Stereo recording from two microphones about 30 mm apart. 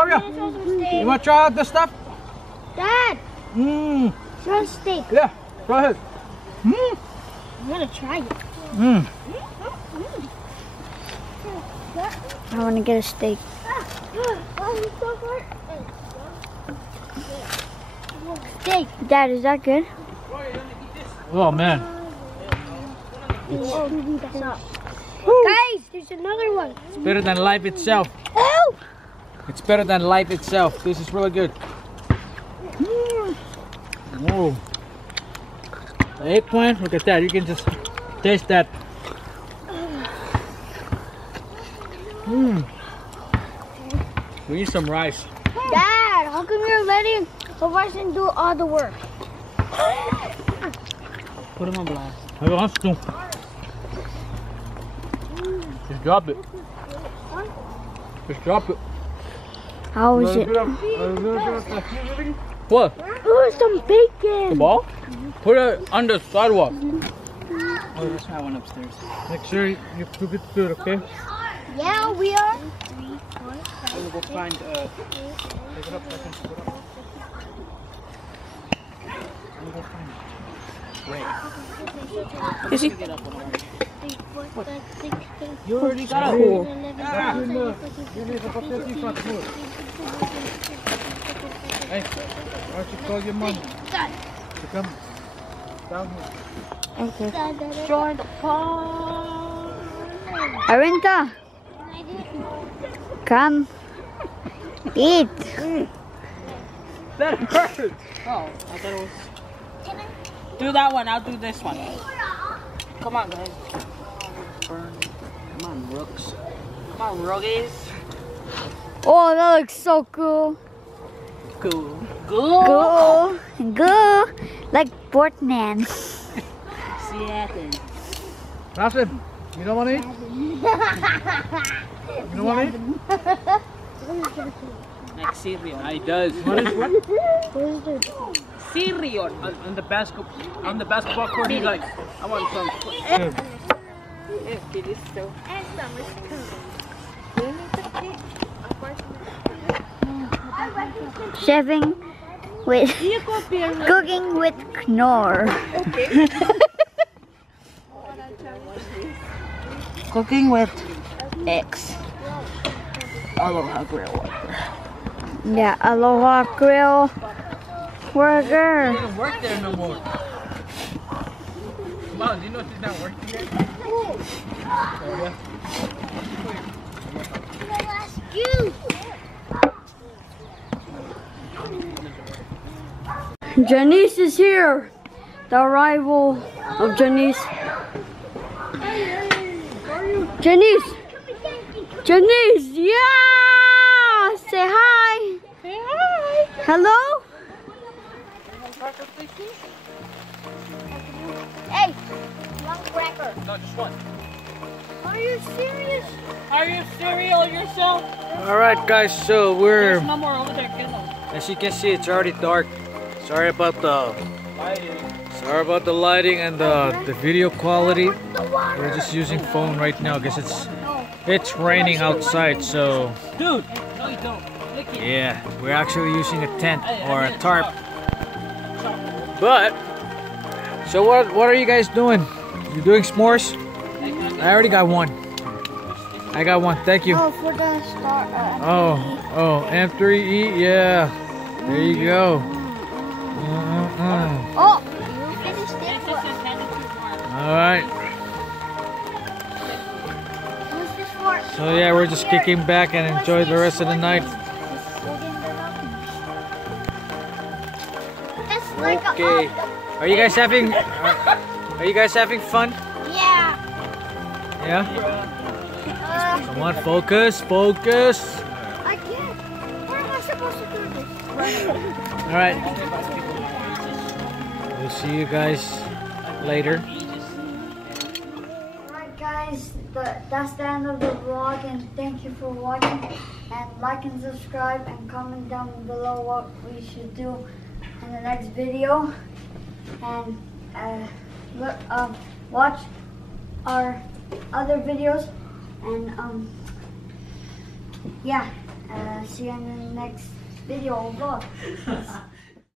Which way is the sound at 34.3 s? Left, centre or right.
Right.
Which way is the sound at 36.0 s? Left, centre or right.
Right.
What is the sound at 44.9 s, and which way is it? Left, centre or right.
Speech, right.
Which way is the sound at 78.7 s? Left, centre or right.
Right.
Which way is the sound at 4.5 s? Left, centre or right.
Left.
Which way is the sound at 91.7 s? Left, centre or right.
Left.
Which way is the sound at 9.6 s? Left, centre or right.
Centre.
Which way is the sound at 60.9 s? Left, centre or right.
Left.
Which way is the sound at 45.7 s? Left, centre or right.
Left.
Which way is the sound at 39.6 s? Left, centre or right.
Right.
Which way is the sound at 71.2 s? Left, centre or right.
Centre.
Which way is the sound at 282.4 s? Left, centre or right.
Centre.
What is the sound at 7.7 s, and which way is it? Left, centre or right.
Speech, right.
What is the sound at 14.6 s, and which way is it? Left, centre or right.
Speech, right.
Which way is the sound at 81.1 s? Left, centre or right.
Centre.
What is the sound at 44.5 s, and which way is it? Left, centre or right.
Speech, right.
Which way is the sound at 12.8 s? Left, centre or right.
Centre.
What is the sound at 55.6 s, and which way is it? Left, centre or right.
Bird, right.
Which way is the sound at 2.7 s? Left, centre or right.
Centre.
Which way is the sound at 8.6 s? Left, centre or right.
Right.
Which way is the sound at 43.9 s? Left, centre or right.
Centre.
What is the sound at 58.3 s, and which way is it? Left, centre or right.
Speech, right.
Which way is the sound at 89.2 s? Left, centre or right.
Centre.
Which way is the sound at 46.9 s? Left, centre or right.
Left.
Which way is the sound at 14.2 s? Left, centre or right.
Right.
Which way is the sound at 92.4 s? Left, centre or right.
Left.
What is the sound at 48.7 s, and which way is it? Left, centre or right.
Vehicle, centre.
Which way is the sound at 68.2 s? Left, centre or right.
Centre.